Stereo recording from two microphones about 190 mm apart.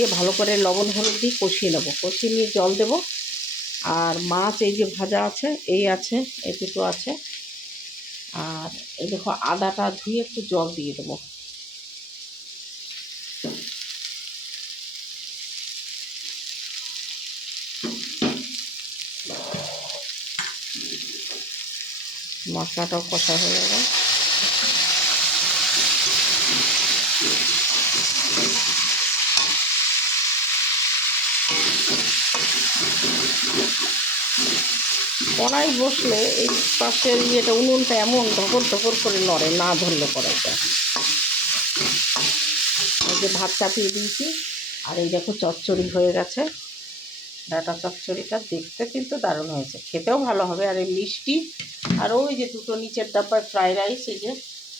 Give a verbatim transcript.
ভালো করে লবণ হলুদ দিয়ে কষিয়ে নেব। কষিয়ে নিয়ে জল দেব। আর মাছ এই যে ভাজা আছে, এই আছে, এটুকু আছে। আর এই দেখো আদাটা ধুয়ে একটু জল দিয়ে দেবো। মশলাটাও কষা হয়ে যাবে। কড়াই বসলে এই পাশের ইয়েটা উনুনটা এমন ধকর ধকর করে নড়ে, না ধরলে কড়াইটা। এই যে ভাত চাপিয়ে দিয়েছি। আর এই দেখো চচ্চড়ি হয়ে গেছে। ডাটা চচ্চড়িটা দেখতে কিন্তু দারুণ হয়েছে, খেতেও ভালো হবে। আর এই মিষ্টি, আর ওই যে দুটো নিচের ডাব্বায় ফ্রাইড রাইস, এই যে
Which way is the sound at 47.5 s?
Centre (ahead or behind).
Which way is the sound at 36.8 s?
5° left (ahead or behind).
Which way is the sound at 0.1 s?
5° left (ahead or behind).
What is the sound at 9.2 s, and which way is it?
Frying, centre (ahead or behind).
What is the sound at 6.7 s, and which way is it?
Frying, 5° left (ahead or behind).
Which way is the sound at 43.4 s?
15° left (ahead or behind).